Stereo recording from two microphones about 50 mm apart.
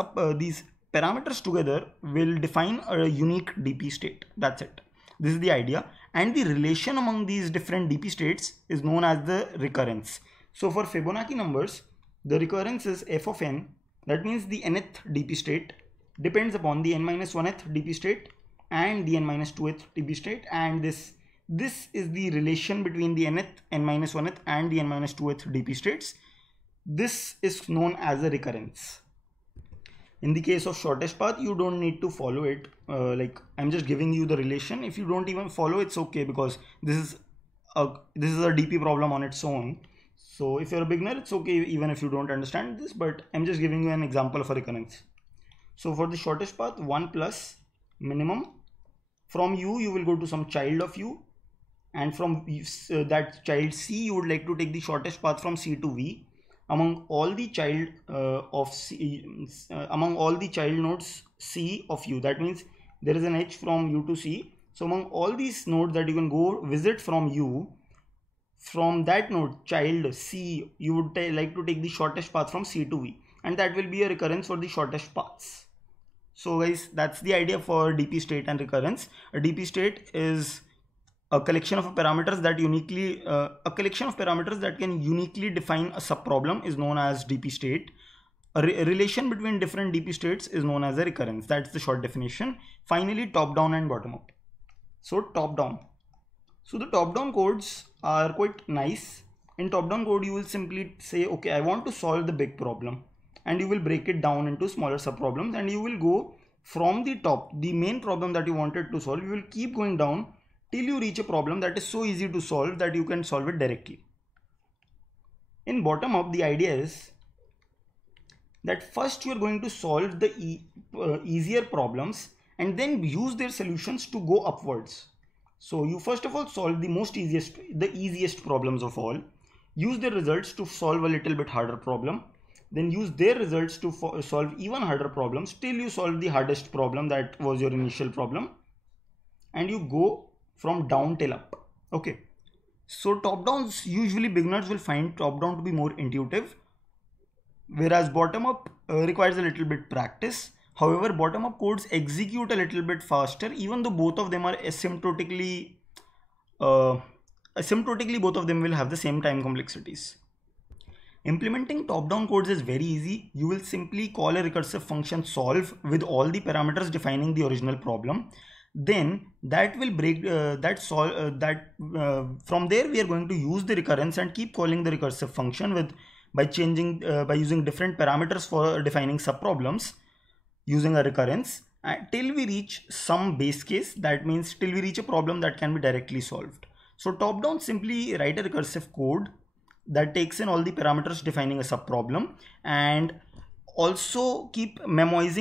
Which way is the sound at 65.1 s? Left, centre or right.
Centre.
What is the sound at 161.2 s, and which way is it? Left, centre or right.
Speech, centre.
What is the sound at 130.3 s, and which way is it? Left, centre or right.
Speech, centre.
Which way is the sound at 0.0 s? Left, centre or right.
Centre.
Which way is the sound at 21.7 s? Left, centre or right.
Centre.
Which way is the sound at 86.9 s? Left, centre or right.
Centre.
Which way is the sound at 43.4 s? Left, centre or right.
Centre.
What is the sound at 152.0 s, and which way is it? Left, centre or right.
Speech, centre.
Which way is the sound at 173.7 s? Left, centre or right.
Centre.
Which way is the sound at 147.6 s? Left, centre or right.
Centre.